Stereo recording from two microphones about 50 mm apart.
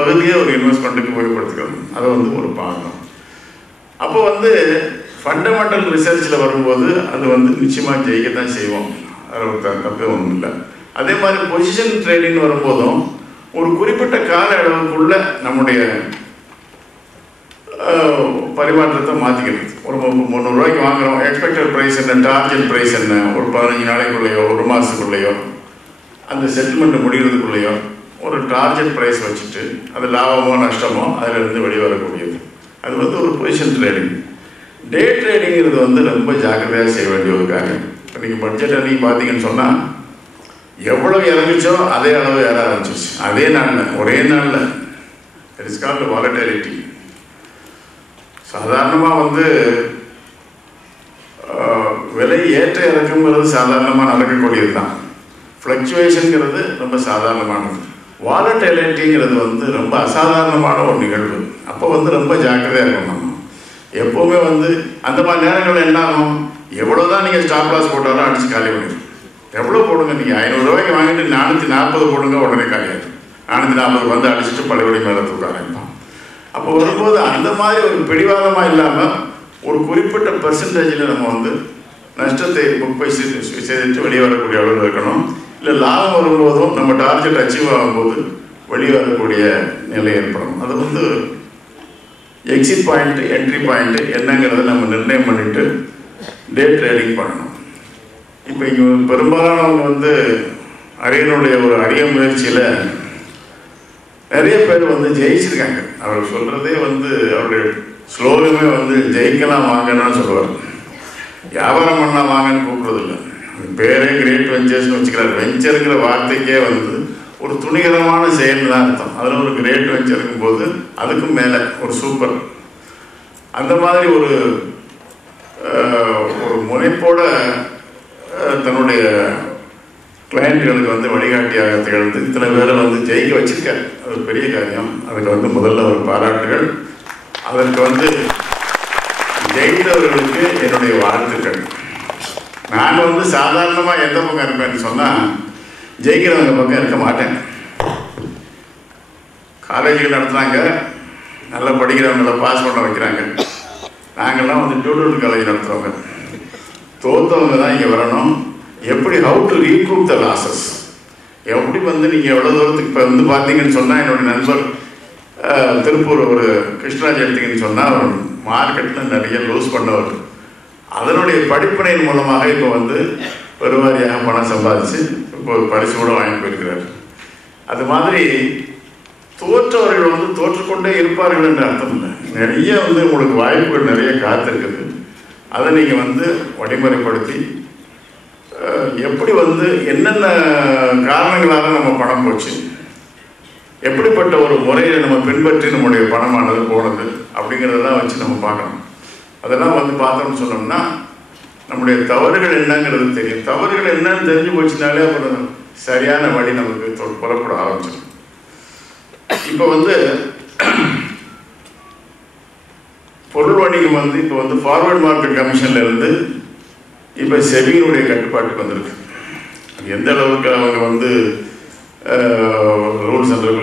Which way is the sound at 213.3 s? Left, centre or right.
Centre.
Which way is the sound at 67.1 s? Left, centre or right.
Centre.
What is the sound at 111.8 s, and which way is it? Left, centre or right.
A man's voice, centre.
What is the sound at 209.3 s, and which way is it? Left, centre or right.
Beatboxing, centre.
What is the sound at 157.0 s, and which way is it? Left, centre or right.
A man's voice, centre.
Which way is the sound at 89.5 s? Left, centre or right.
Centre.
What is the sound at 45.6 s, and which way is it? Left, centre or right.
A man's voice, centre.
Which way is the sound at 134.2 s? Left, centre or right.
Centre.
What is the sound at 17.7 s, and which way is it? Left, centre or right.
A man's voice, centre.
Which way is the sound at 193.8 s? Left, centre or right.
Centre.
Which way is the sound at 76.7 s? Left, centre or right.
Centre.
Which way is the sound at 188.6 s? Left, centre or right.
Centre.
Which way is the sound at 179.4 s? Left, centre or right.
Centre.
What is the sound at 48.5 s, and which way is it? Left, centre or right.
A man's voice, centre.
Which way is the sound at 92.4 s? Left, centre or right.
Centre.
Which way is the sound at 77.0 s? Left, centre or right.
Centre.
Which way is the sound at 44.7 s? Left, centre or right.
Centre.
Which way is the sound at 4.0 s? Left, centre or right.
Centre.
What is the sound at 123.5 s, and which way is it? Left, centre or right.
A man's voice, centre.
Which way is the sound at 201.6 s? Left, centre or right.
Centre.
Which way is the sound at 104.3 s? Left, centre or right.
Centre.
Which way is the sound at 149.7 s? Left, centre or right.
Centre.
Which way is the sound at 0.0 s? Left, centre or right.
Centre.